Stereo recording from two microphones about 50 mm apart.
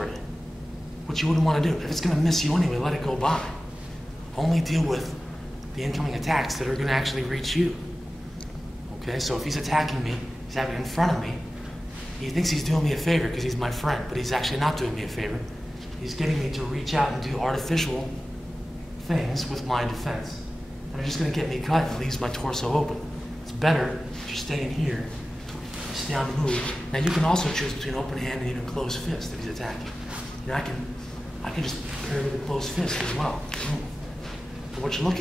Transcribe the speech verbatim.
Which you wouldn't want to do. If it's going to miss you anyway, let it go by. Only deal with the incoming attacks that are going to actually reach you. Okay, so if he's attacking me, he's having it in front of me, he thinks he's doing me a favor because he's my friend, but he's actually not doing me a favor. He's getting me to reach out and do artificial things with my defense that are just going to get me cut and leaves my torso open. It's better if you're staying here, you stay on the move. Now you can also choose between open hand and even closed fist if he's attacking. You know, I can, I can just parry with a closed fist as well. But what you're looking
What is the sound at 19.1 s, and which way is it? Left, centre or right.
A man's voice, centre.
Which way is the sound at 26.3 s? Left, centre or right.
Centre.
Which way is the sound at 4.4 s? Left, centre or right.
Centre.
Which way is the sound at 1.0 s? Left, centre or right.
Centre.